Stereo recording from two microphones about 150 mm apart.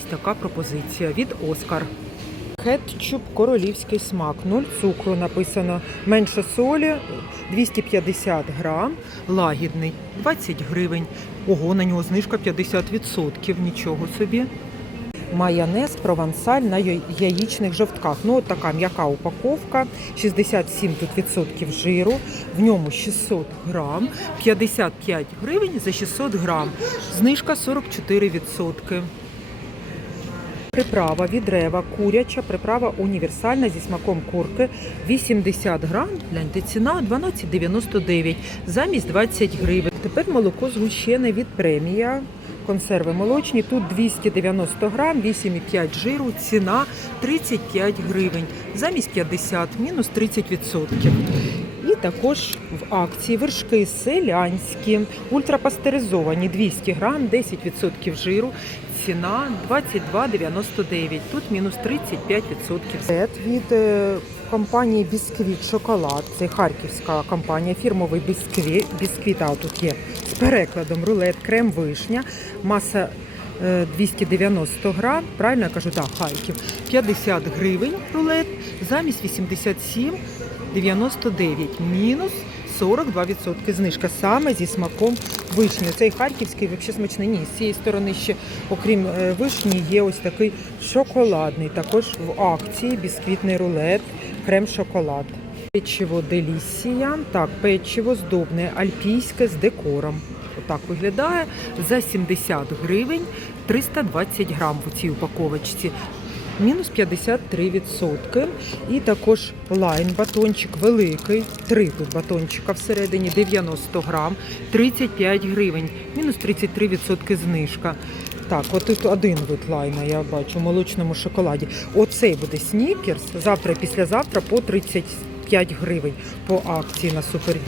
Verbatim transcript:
Така пропозиція від Оскар. Кетчуп королівський смак, нуль цукру написано, менше солі, двісті п'ятдесят грам, лагідний, двадцять гривень. Ого, на нього знижка п'ятдесят відсотків, нічого собі. Майонез провансаль на яєчних жовтках. Ну, от така м'яка упаковка, шістдесят сім тут відсотків жиру, в ньому шістсот грам, п'ятдесят п'ять гривень за шістсот грам, знижка сорок чотири відсотки. Приправа від Рева, куряча, приправа універсальна зі смаком курки, вісімдесят грам, гляньте, ціна дванадцять дев'яносто дев'ять, замість двадцять гривень. Тепер молоко згущене від Премія, консерви молочні, тут двісті дев'яносто грам, вісім і п'ять жиру, ціна тридцять п'ять гривень, замість п'ятдесят, мінус тридцять відсотків. І також в акції вершки селянські, ультрапастеризовані, двісті грам, десять відсотків жиру, ціна двадцять два дев'яносто дев'ять, тут мінус тридцять п'ять відсотків. Це від е, компанії Бісквіт Шоколад, це харківська компанія, фірмовий бісквіт, бісквіт, а тут є з перекладом рулет, крем вишня, маса е, двісті дев'яносто грам, правильно я кажу, так, Харків, п'ятдесят гривень рулет, замість вісімдесят сім дев'яносто дев'ять, мінус сорок два відсотки знижка, саме зі смаком вишні. Цей харківський взагалі смачний. Ні, з цієї сторони ще, окрім вишні, є ось такий шоколадний, також в акції бісквітний рулет, крем-шоколад. Печиво Делісія, так, печиво здобне, альпійське з декором. Отак виглядає, за сімдесят гривень, триста двадцять грам в цій упаковочці. Мінус п'ятдесят три відсотки. І також лайн-батончик великий, три тут батончика всередині, дев'яносто грам, тридцять п'ять гривень, мінус тридцять три відсотки знижка. Так, от тут один вид лайна, я бачу, в молочному шоколаді. Оцей буде снікерс, завтра і післязавтра по тридцять п'ять гривень по акції на Супер.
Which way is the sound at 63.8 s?
25° left (ahead or behind).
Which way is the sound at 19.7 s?
15° left (ahead or behind).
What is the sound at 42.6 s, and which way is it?
Speech, 15° left (ahead or behind).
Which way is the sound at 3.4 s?
30° left (ahead or behind).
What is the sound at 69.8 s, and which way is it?
Speech, 20° left (ahead or behind).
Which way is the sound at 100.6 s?
5° left (ahead or behind).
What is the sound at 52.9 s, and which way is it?
A woman's voice, 30° left (ahead or behind).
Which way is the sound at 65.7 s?
Centre (ahead or behind).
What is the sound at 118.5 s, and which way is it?
Speech, 25° left (ahead or behind).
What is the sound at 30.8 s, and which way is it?
Speech, 10° left (ahead or behind).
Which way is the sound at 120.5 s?
35° left (ahead or behind).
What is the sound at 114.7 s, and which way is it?
Speech, 10° left (ahead or behind).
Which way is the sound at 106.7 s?
30° left (ahead or behind).